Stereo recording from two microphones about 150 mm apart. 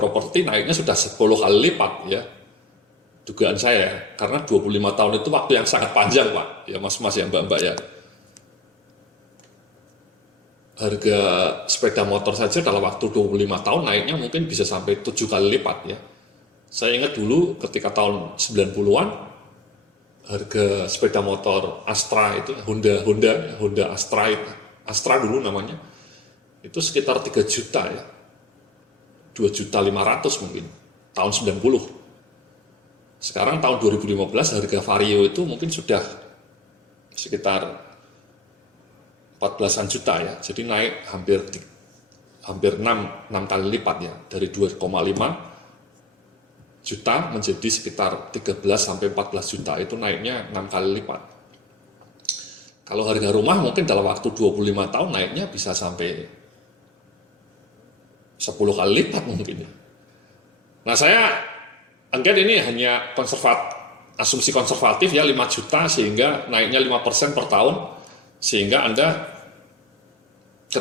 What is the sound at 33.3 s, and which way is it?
A man's voice, 40° right (ahead or behind).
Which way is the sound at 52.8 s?
40° right (ahead or behind).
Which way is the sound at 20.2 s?
40° right (ahead or behind).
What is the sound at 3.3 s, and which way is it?
Speech, 40° right (ahead or behind).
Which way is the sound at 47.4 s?
40° right (ahead or behind).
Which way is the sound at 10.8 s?
40° right (ahead or behind).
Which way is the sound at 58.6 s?
40° right (ahead or behind).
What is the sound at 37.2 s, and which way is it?
A man's voice, 40° right (ahead or behind).